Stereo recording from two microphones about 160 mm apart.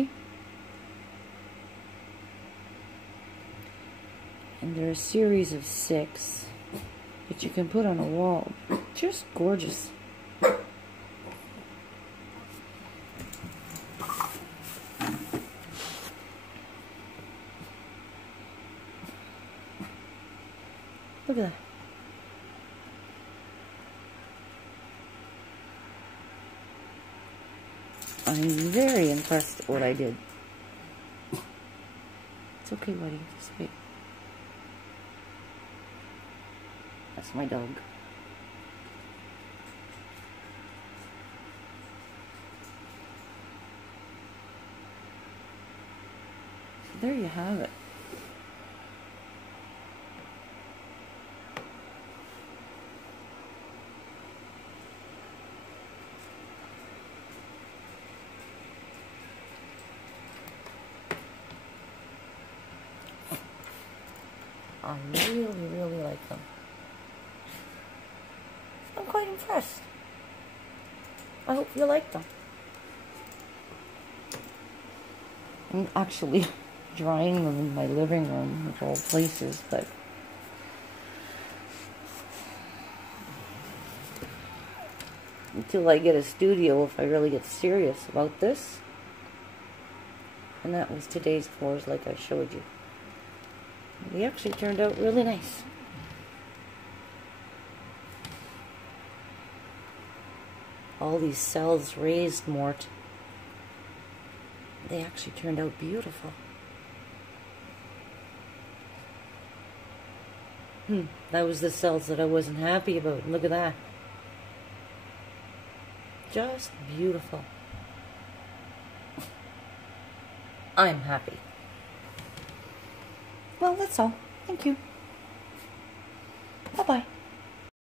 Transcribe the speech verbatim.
And they're a series of six that you can put on a wall. Just gorgeous. Look at that. I'm very impressed at what I did. It's okay, buddy. Just wait. That's my dog. So there you have it. I really, really like them. I'm quite impressed. I hope you like them. I'm actually drying them in my living room, of all places, but until I get a studio, if I really get serious about this. And that was today's floors, like I showed you. They actually turned out really nice. All these cells raised more. They actually turned out beautiful. Hmm, that was the cells that I wasn't happy about. Look at that. Just beautiful. I'm happy. Well, that's all. Thank you. Bye-bye.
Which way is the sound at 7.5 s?
30° right (ahead or behind).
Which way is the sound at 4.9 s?
35° right (ahead or behind).